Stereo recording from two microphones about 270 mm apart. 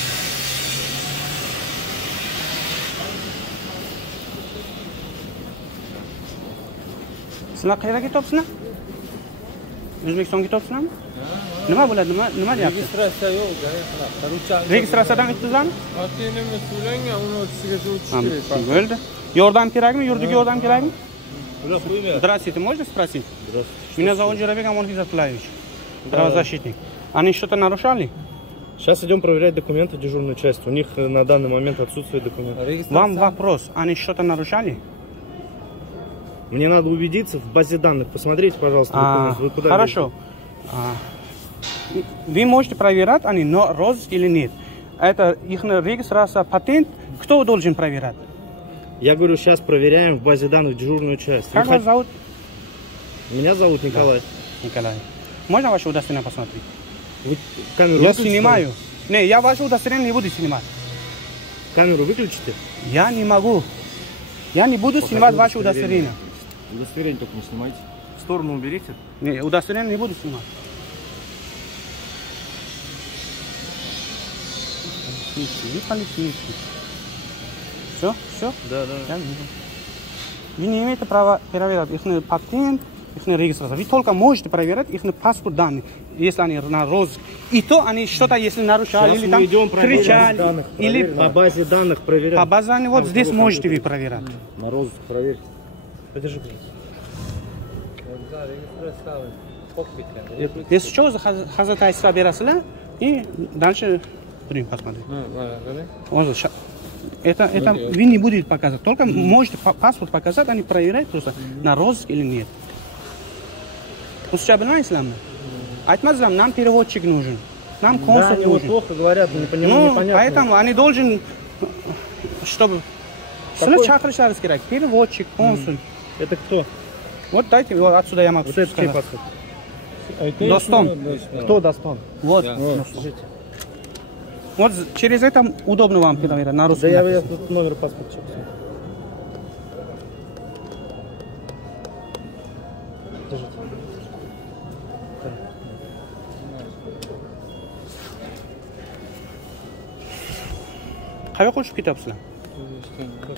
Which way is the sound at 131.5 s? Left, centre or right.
Right.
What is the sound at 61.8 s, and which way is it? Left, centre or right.
Speech, right.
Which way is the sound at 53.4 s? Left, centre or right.
Right.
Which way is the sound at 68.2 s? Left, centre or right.
Centre.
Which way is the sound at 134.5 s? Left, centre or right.
Right.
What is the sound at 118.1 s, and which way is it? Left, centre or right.
Speech, right.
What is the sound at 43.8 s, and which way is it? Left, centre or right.
A man's voice, right.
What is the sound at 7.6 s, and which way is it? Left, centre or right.
A man's voice, right.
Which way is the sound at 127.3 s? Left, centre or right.
Right.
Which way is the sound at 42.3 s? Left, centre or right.
Right.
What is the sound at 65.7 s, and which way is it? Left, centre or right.
Speech, right.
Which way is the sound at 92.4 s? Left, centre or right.
Right.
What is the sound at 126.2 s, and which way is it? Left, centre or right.
Speech, right.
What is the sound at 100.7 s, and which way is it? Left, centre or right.
Speech, right.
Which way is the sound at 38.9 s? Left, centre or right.
Centre.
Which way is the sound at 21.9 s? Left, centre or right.
Right.